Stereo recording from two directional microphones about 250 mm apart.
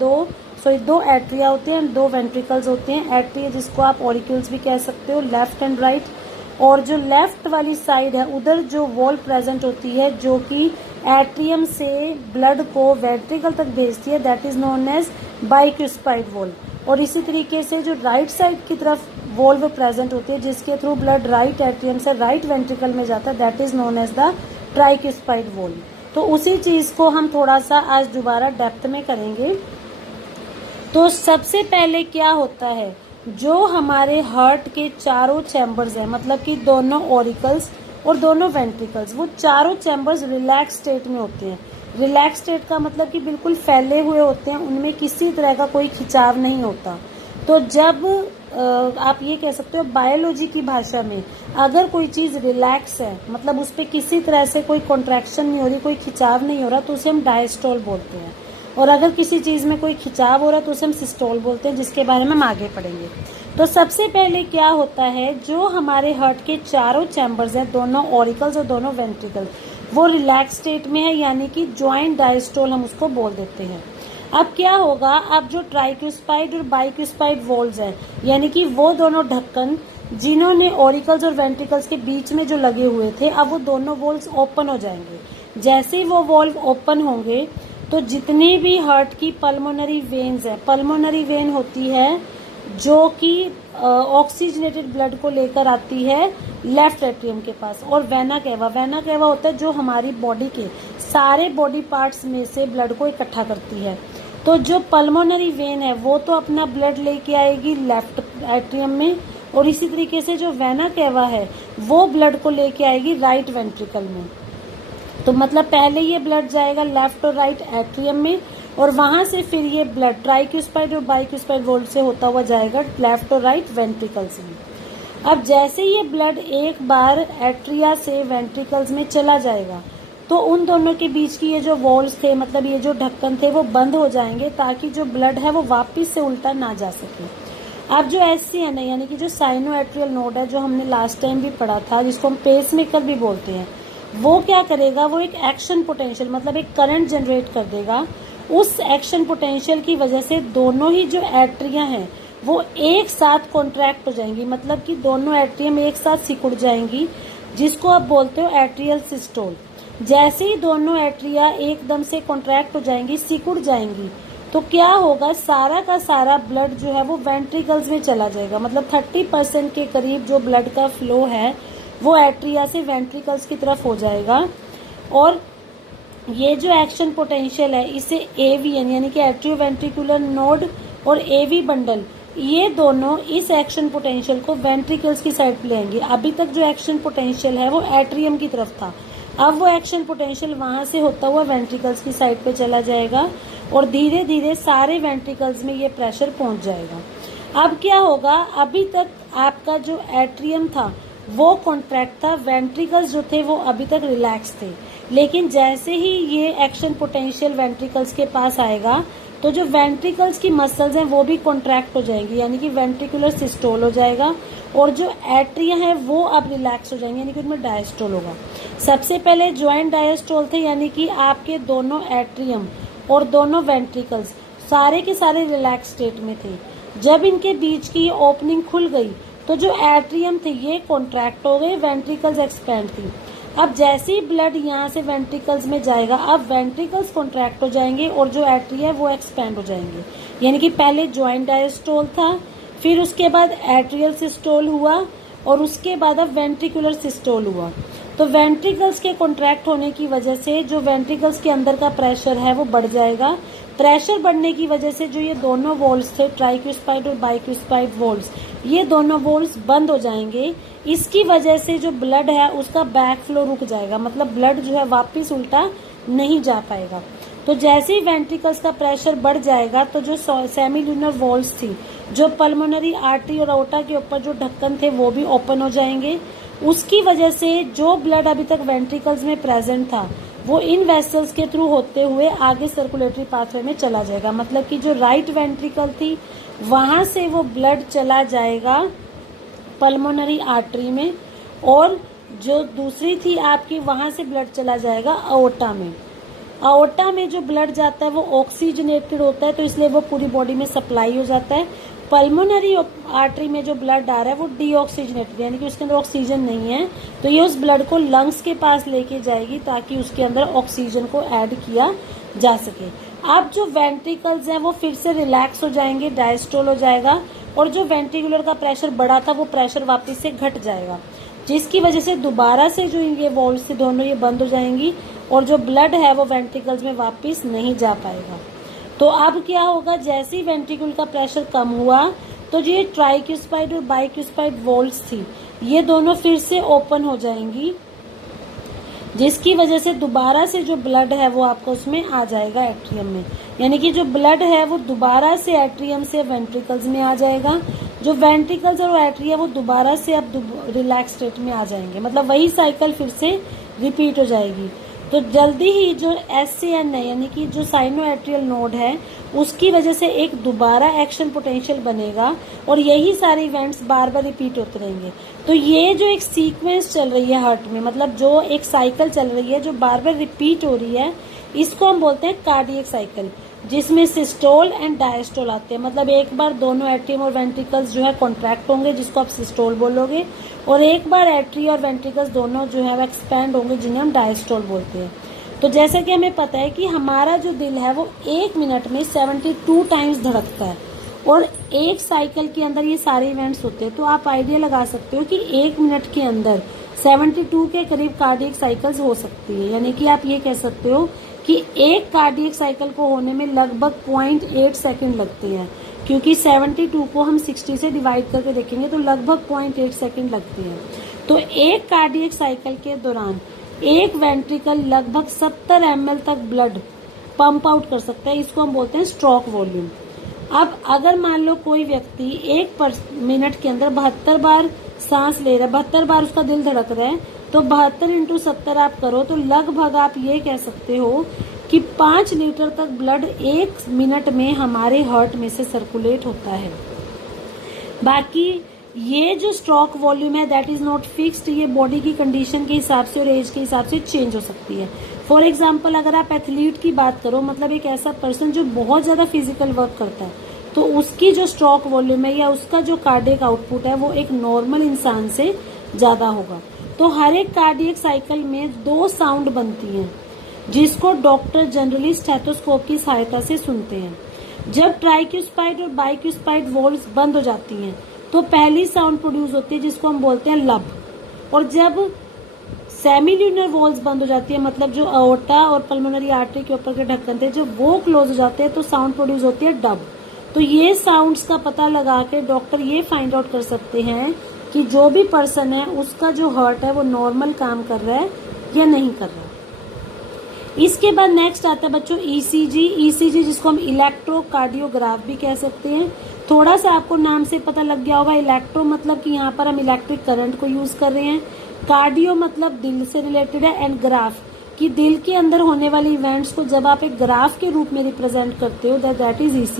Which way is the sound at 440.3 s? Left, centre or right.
Right.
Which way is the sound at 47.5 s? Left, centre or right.
Centre.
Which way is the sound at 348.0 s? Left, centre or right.
Right.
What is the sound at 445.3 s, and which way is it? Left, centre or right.
A woman's voice, right.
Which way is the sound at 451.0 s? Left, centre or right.
Centre.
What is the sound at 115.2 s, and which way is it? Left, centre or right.
A woman's voice, centre.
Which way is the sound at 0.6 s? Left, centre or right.
Centre.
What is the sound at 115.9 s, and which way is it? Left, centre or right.
A woman's voice, centre.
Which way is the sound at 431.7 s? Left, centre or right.
Right.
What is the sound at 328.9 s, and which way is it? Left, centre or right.
A woman's voice, centre.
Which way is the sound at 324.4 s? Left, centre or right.
Right.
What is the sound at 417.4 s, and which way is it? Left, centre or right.
A woman's voice, centre.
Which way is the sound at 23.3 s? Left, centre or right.
Centre.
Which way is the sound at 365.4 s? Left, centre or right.
Right.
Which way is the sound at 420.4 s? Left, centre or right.
Right.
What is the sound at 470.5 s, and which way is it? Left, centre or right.
A woman's voice, right.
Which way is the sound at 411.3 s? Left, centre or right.
Right.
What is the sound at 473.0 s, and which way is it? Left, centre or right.
A woman's voice, right.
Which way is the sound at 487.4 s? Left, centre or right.
Centre.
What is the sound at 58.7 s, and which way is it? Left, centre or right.
A woman's voice, centre.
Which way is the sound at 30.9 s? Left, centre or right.
Centre.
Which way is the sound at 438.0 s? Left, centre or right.
Right.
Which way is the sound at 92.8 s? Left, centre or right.
Centre.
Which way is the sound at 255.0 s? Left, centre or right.
Centre.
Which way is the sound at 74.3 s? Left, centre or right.
Centre.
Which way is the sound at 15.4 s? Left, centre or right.
Centre.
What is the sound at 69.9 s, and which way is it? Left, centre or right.
A woman's voice, centre.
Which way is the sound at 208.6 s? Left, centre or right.
Right.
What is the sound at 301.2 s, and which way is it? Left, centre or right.
A woman's voice, centre.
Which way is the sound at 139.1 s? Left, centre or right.
Centre.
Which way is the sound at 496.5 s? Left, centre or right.
Centre.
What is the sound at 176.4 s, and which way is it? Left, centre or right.
A woman's voice, centre.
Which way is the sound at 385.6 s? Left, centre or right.
Right.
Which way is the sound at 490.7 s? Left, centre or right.
Right.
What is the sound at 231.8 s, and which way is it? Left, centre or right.
A woman's voice, centre.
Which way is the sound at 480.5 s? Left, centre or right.
Right.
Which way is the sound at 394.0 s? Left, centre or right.
Centre.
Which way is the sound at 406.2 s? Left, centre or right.
Right.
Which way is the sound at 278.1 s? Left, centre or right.
Right.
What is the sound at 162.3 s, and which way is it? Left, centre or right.
A woman's voice, centre.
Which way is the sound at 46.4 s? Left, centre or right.
Centre.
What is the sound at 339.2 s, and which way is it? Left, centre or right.
A woman's voice, right.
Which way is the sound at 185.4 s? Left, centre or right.
Centre.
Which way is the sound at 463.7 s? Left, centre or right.
Centre.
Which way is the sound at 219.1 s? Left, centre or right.
Right.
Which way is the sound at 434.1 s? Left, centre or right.
Right.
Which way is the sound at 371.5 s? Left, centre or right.
Centre.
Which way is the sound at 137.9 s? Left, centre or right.
Centre.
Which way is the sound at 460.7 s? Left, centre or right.
Centre.